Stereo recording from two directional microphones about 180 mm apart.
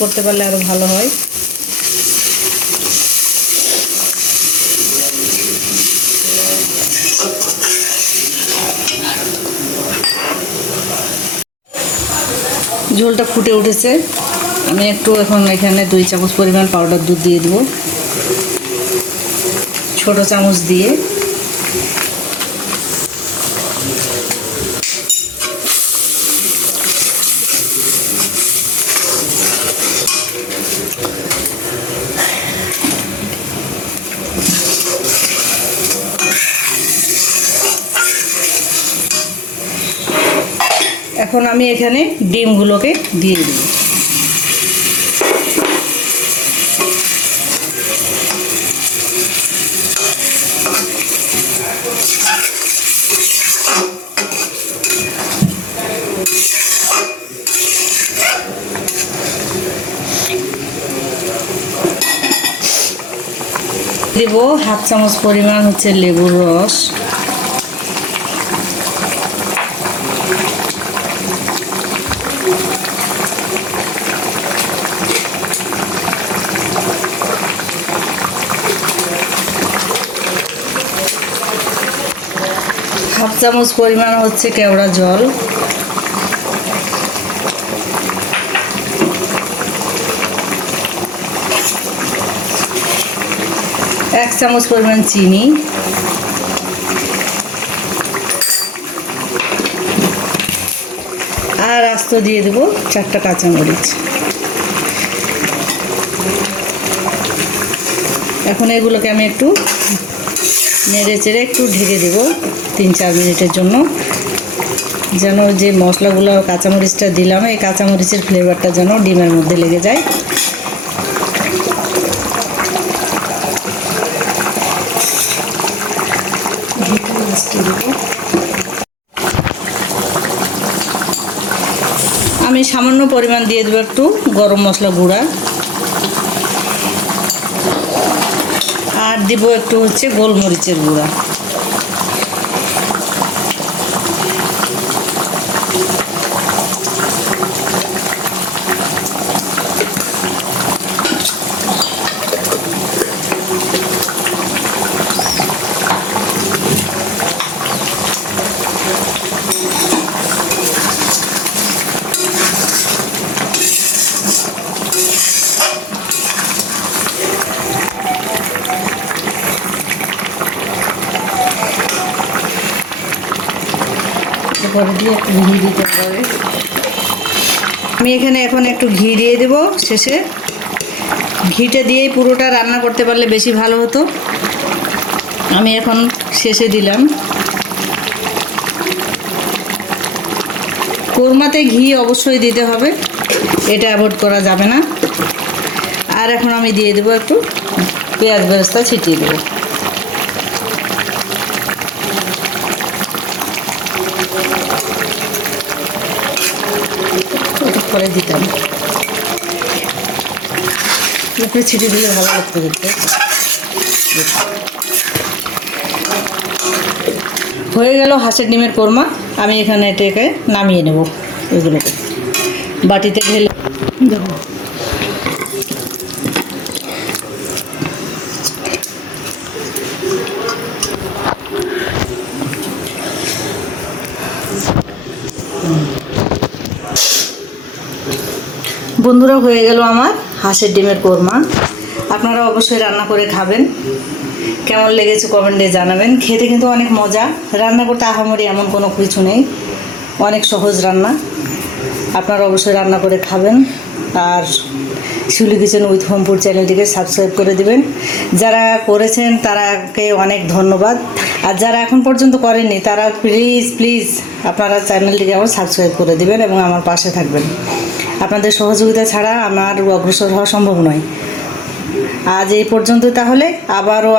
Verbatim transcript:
করতে পারলে আরো ভালো হয়। ঝোলটা ফুটে উঠেছে, আমি একটু এখন এখানে দুই চামচ পরিমাণ পাউডার দুধ দিয়ে দেব, ছোট চামচ দিয়ে। এখন আমি এখানে ডিমগুলোকে দিয়ে দেব। দেব হাফ চামচ পরিমাণ হচ্ছে লেবুর রস, হাফ চামচ পরিমাণ হচ্ছে কেওড়া জল, এক চামচ পরিমাণ চিনি, আর আস্ত দিয়ে দেব চারটা কাঁচামরিচ। এখন এগুলোকে আমি একটু নেড়ে চেড়ে একটু ঢেকে দেব তিন চার মিনিটের জন্য, যেন যে মশলাগুলো কাঁচামরিচটা দিলাম এই কাঁচামরিচের ফ্লেভারটা যেন ডিমের মধ্যে লেগে যায়। আমি সামান্য পরিমাণ দিয়ে দেবো একটু গরম মশলা গুঁড়া, আর দিব একটু হচ্ছে গোলমরিচের গুঁড়া। দিয়ে একটু ঘি দিতে হবে। আমি এখানে এখন একটু ঘি দিয়ে দেব শেষে। ঘিটা দিয়েই পুরোটা রান্না করতে পারলে বেশি ভালো হতো, আমি এখন শেষে দিলাম। কোরমাতে ঘি অবশ্যই দিতে হবে, এটা অ্যাভয়েড করা যাবে না। আর এখন আমি দিয়ে দেবো একটু পেঁয়াজ বেরেস্তা ছিটিয়ে দেবো। পরে দিতাম উপরে ছিটিয়ে দিলে ভালো লাগতো দেখতে। হয়ে গেল হাঁসের ডিমের কোরমা। আমি এখানে এটাকে নামিয়ে নেব, এগুলোকে বাটিতে ঢেলে দেব। বন্ধুরা, হয়ে গেল আমার হাঁসের ডিমের কোরমা। আপনারা অবশ্যই রান্না করে খাবেন, কেমন লেগেছে কমেন্টে জানাবেন। খেতে কিন্তু অনেক মজা, রান্না করতে আহামরি এমন কোনো কিছু নেই, অনেক সহজ রান্না। আপনারা অবশ্যই রান্না করে খাবেন। আর শিউলি কিচেন উইথ হোমপুর চ্যানেলটিকে সাবস্ক্রাইব করে দিবেন। যারা করেছেন তারাকে অনেক ধন্যবাদ, আর যারা এখন পর্যন্ত করেননি তারা প্লিজ প্লিজ আপনারা চ্যানেলটিকে আমার সাবস্ক্রাইব করে দিবেন এবং আমার পাশে থাকবেন। আপনাদের সহযোগিতা ছাড়া আমার অগ্রসর হওয়া সম্ভব নয়। আজ এই পর্যন্ত, তাহলে আবারও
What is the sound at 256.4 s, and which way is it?
Speech, 20° left (ahead or behind).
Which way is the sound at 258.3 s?
15° left (ahead or behind).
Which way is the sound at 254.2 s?
20° left (ahead or behind).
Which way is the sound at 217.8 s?
30° left (ahead or behind).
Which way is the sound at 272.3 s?
20° left (ahead or behind).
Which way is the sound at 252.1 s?
20° left (ahead or behind).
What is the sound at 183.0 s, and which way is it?
Speech, 50° left (ahead or behind).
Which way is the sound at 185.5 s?
50° left (ahead or behind).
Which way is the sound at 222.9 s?
40° left (ahead or behind).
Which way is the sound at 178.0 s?
55° left (ahead or behind).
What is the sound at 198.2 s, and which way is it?
Speech, 30° left (ahead or behind).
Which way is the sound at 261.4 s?
20° left (ahead or behind).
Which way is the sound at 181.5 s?
60° left (ahead or behind).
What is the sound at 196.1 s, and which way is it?
Speech, 55° left (ahead or behind).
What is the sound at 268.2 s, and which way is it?
Speech, 20° left (ahead or behind).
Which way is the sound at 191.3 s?
55° left (ahead or behind).